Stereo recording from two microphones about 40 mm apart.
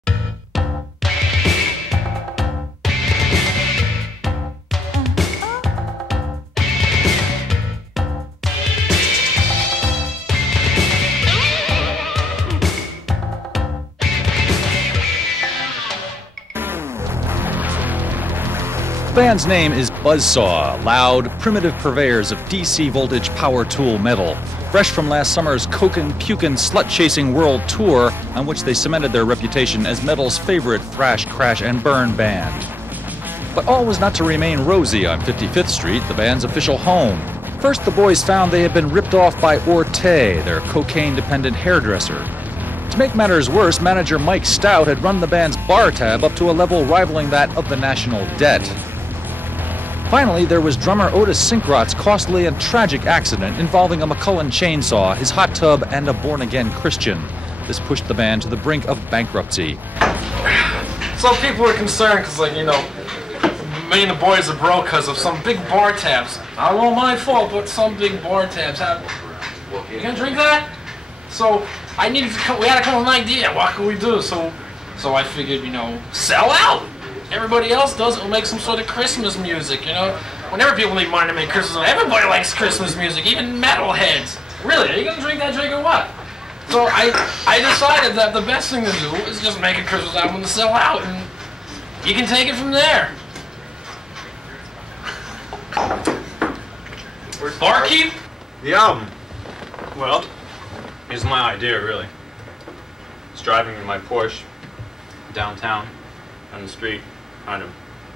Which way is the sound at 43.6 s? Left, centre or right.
Centre.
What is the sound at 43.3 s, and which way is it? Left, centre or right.
Speech, right.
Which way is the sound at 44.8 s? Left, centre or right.
Right.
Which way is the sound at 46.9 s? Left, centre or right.
Centre.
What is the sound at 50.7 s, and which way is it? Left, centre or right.
Speech, centre.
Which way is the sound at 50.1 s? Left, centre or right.
Right.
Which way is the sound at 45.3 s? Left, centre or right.
Centre.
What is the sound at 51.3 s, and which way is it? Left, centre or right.
Speech, centre.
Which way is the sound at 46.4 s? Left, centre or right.
Right.